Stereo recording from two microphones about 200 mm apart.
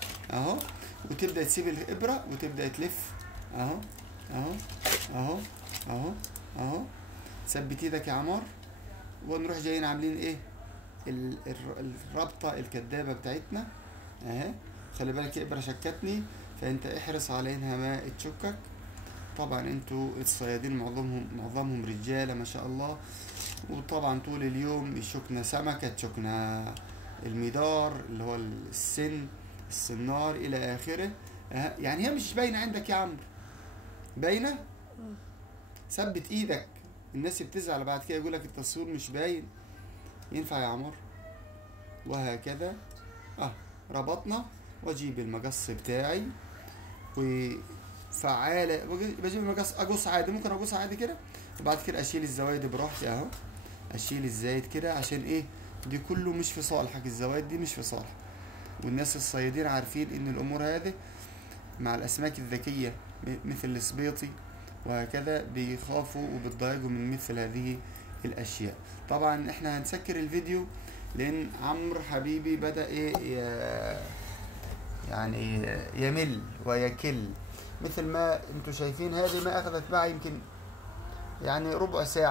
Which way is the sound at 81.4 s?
20° left (ahead or behind).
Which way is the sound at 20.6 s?
40° right (ahead or behind).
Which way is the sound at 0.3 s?
40° right (ahead or behind).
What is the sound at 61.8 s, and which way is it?
Speech, 50° right (ahead or behind).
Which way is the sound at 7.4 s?
45° right (ahead or behind).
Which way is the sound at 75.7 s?
10° left (ahead or behind).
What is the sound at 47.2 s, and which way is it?
Speech, 45° right (ahead or behind).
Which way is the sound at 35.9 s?
40° right (ahead or behind).